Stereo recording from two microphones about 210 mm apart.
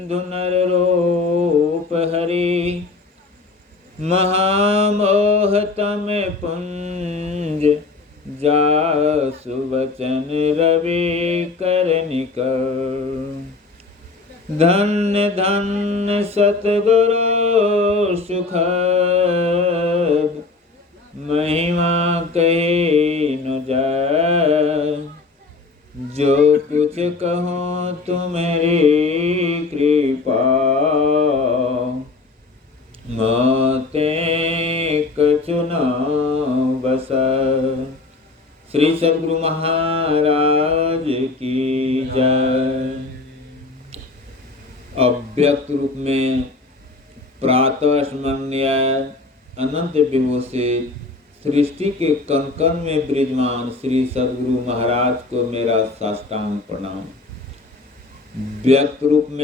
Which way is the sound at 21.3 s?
30° right (ahead or behind).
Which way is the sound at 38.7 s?
30° right (ahead or behind).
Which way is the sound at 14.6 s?
30° right (ahead or behind).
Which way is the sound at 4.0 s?
30° right (ahead or behind).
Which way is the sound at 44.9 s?
30° right (ahead or behind).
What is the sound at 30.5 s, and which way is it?
Music, 30° right (ahead or behind).